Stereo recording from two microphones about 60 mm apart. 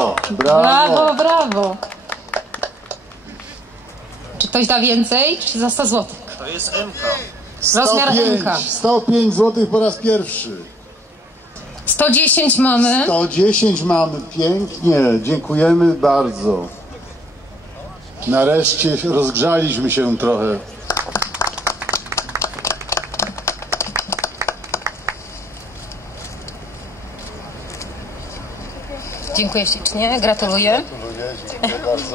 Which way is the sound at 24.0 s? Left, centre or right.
Left.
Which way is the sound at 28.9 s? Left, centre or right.
Left.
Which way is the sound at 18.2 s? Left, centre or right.
Right.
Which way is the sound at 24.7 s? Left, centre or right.
Left.